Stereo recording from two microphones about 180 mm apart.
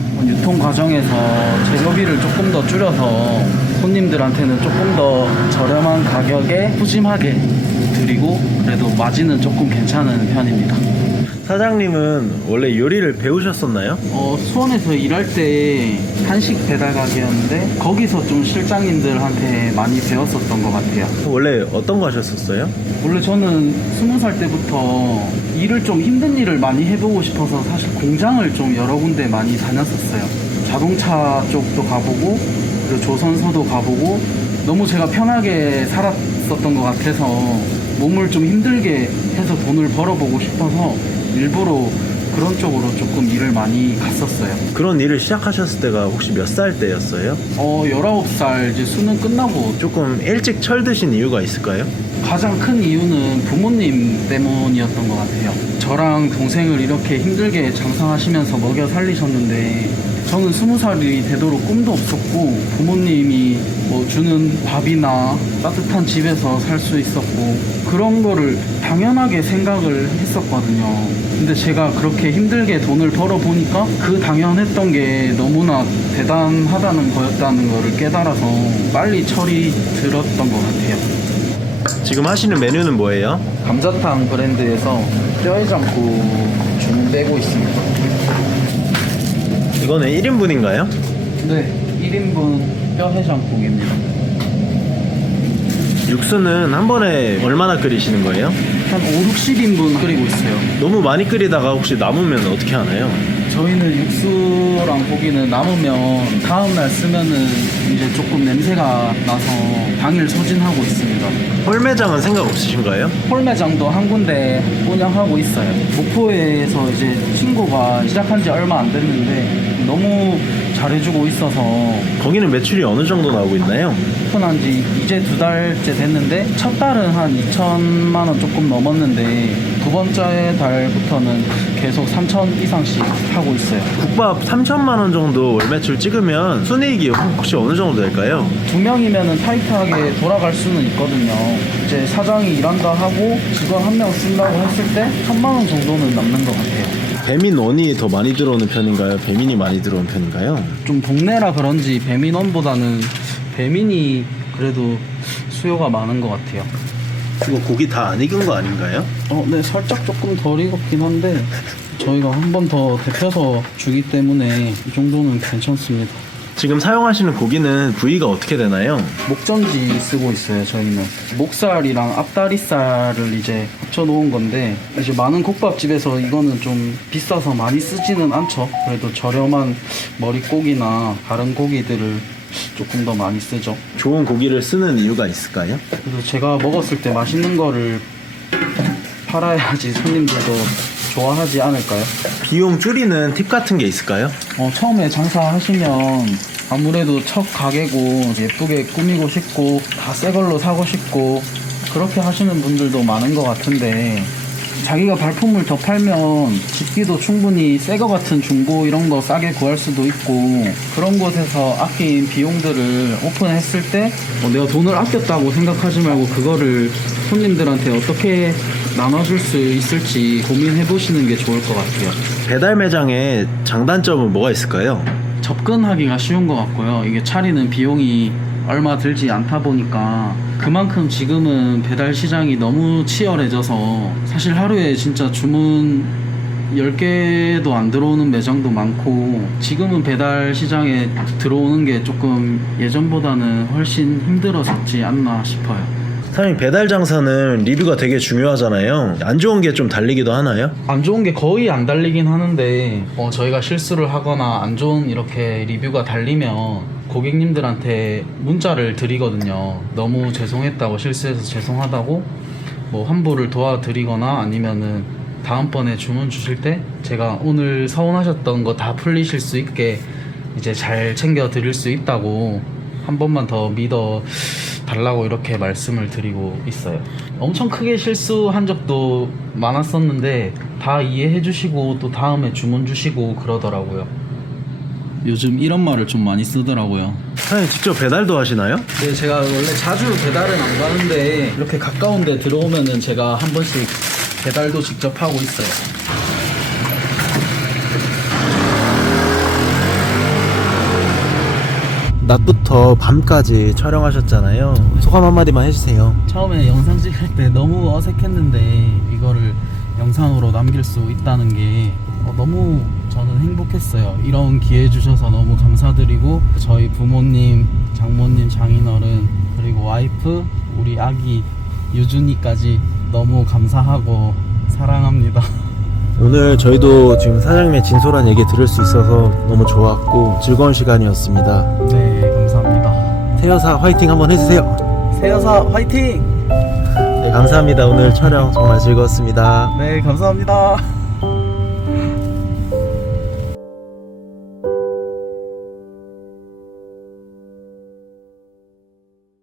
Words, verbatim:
유통 과정에서 재료비를 조금 더 줄여서 손님들한테는 조금 더 저렴한 가격에 푸짐하게 드리고 그래도 마진은 조금 괜찮은 편입니다. 사장님은 원래 요리를 배우셨었나요? 어, 수원에서 일할 때 한식 배달 가게였는데 거기서 좀 실장님들한테 많이 배웠었던 것 같아요. 원래 어떤 거 하셨었어요? 원래 저는 스무 살 때부터 일을 좀 힘든 일을 많이 해보고 싶어서 사실 공장을 좀 여러 군데 많이 다녔었어요. 자동차 쪽도 가보고 그리고 조선소도 가보고 너무 제가 편하게 살았었던 것 같아서 몸을 좀 힘들게 해서 돈을 벌어보고 싶어서 일부러 그런 쪽으로 조금 일을 많이 갔었어요. 그런 일을 시작하셨을 때가 혹시 몇 살 때였어요? 어, 열아홉 살 이제 수능 끝나고. 조금 일찍 철드신 이유가 있을까요? 가장 큰 이유는 부모님 때문이었던 것 같아요. 저랑 동생을 이렇게 힘들게 장사하시면서 먹여 살리셨는데 저는 스무 살이 되도록 꿈도 없었고 부모님이 뭐 주는 밥이나 따뜻한 집에서 살 수 있었고 그런 거를 당연하게 생각을 했었거든요. 근데 제가 그렇게 힘들게 돈을 벌어보니까 그 당연했던 게 너무나 대단하다는 거였다는 거를 깨달아서 빨리 철이 들었던 것 같아요. 지금 하시는 메뉴는 뭐예요? 감자탕 브랜드에서 뼈해장국 주문되고 있습니다. 이거는 일 인분인가요? 네, 일 인분 뼈해장국입니다. 육수는 한 번에 얼마나 끓이시는 거예요? 한 오, 육십 인분 끓이고 있어요. 너무 많이 끓이다가 혹시 남으면 어떻게 하나요? 저희는 육수랑 고기는 남으면 다음날 쓰면은 이제 조금 냄새가 나서 당일 소진하고 있습니다. 홀매장은 생각 없으신가요? 홀매장도 한 군데 운영하고 있어요. 목포에서 이제 친구가 시작한 지 얼마 안 됐는데 너무 잘해주고 있어서. 거기는 매출이 어느 정도 나오고 있나요? 오픈한 지 이제 두 달째 됐는데 첫 달은 한 이천만 원 조금 넘었는데 두 번째 달부터는 계속 삼천 이상씩 하고 있어요. 국밥 삼천만 원 정도 월 매출 찍으면 순이익이 혹시 어느 정도 될까요? 두 명이면 타이트하게 돌아갈 수는 있거든요. 이제 사장이 일한다 하고 직원 한 명 쓴다고 했을 때 천만 원 정도는 남는 것 같아요. 배민원이 더 많이 들어오는 편인가요? 배민이 많이 들어오는 편인가요? 좀 동네라 그런지 배민원보다는 배민이 그래도 수요가 많은 것 같아요. 이거 고기 다 안 익은 거 아닌가요? 어, 네, 살짝 조금 덜 익었긴 한데 저희가 한 번 더 데펴서 주기 때문에 이 정도는 괜찮습니다. 지금 사용하시는 고기는 부위가 어떻게 되나요? 목전지 쓰고 있어요. 저희는 목살이랑 앞다리살을 이제 합쳐 놓은 건데 이제 많은 국밥집에서 이거는 좀 비싸서 많이 쓰지는 않죠. 그래도 저렴한 머릿고기나 다른 고기들을 조금 더 많이 쓰죠. 좋은 고기를 쓰는 이유가 있을까요? 그래서 제가 먹었을 때 맛있는 거를 팔아야지 손님들도 좋아하지 않을까요? 비용 줄이는 팁 같은 게 있을까요? 어, 처음에 장사하시면 아무래도 첫 가게고 예쁘게 꾸미고 싶고 다 새 걸로 사고 싶고 그렇게 하시는 분들도 많은 것 같은데, 자기가 발품을 더 팔면 집기도 충분히 새 거 같은 중고 이런 거 싸게 구할 수도 있고, 그런 곳에서 아낀 비용들을 오픈했을 때 어, 내가 돈을 아꼈다고 생각하지 말고 그거를 손님들한테 어떻게 나눠줄 수 있을지 고민해 보시는 게 좋을 것 같아요. 배달 매장의 장단점은 뭐가 있을까요? 접근하기가 쉬운 것 같고요. 이게 차리는 비용이 얼마 들지 않다 보니까 그만큼 지금은 배달 시장이 너무 치열해져서 사실 하루에 진짜 주문 열 개도 안 들어오는 매장도 많고, 지금은 배달 시장에 들어오는 게 조금 예전보다는 훨씬 힘들어졌지 않나 싶어요. 사장님, 배달 장사는 리뷰가 되게 중요하잖아요. 안 좋은 게 좀 달리기도 하나요? 안 좋은 게 거의 안 달리긴 하는데 어, 저희가 실수를 하거나 안 좋은 이렇게 리뷰가 달리면 고객님들한테 문자를 드리거든요. 너무 죄송했다고, 실수해서 죄송하다고 뭐 환불을 도와드리거나 아니면은 다음번에 주문 주실 때 제가 오늘 서운하셨던 거 다 풀리실 수 있게 이제 잘 챙겨 드릴 수 있다고 한 번만 더 믿어 달라고 이렇게 말씀을 드리고 있어요. 엄청 크게 실수한 적도 많았었는데 다 이해해 주시고 또 다음에 주문 주시고 그러더라고요. 요즘 이런 말을 좀 많이 쓰더라고요. 사장님, 직접 배달도 하시나요? 네, 제가 원래 자주 배달은 안 가는데 이렇게 가까운 데 들어오면은 제가 한 번씩 배달도 직접 하고 있어요. 낮부터 밤까지 촬영하셨잖아요. 소감 한마디만 해주세요. 처음에 영상 찍을 때 너무 어색했는데 이거를 영상으로 남길 수 있다는 게 너무 저는 행복했어요. 이런 기회 주셔서 너무 감사드리고, 저희 부모님, 장모님, 장인어른, 그리고 와이프, 우리 아기 유준이까지 너무 감사하고 사랑합니다. 오늘 저희도 지금 사장님의 진솔한 얘기 들을 수 있어서 너무 좋았고 즐거운 시간이었습니다. 네, 감사합니다. 새여사 화이팅 한번 해주세요. 새여사 화이팅! 네, 감사합니다. 오늘 촬영 정말 즐거웠습니다. 네, 감사합니다.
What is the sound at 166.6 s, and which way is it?
Speech, 5° right (ahead or behind).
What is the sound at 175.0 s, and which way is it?
Speech, 5° left (ahead or behind).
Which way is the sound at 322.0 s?
5° left (ahead or behind).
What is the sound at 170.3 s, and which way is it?
Speech, 15° left (ahead or behind).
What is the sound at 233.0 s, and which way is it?
Speech, centre (ahead or behind).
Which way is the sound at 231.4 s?
Centre (ahead or behind).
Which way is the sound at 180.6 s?
5° left (ahead or behind).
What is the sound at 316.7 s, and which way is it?
Speech, 5° left (ahead or behind).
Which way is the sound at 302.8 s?
20° left (ahead or behind).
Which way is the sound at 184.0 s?
25° left (ahead or behind).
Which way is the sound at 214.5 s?
5° left (ahead or behind).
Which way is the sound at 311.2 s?
5° left (ahead or behind).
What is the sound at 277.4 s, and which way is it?
Speech, 5° right (ahead or behind).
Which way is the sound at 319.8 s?
10° left (ahead or behind).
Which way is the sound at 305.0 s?
25° left (ahead or behind).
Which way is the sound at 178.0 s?
5° left (ahead or behind).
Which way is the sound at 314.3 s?
5° left (ahead or behind).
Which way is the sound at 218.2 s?
5° left (ahead or behind).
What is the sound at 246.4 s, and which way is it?
Speech, 10° right (ahead or behind).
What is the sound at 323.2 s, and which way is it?
Speech, 15° left (ahead or behind).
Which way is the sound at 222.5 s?
15° left (ahead or behind).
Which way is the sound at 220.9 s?
Centre (ahead or behind).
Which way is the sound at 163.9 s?
35° left (ahead or behind).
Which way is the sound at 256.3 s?
Centre (ahead or behind).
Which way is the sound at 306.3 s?
10° left (ahead or behind).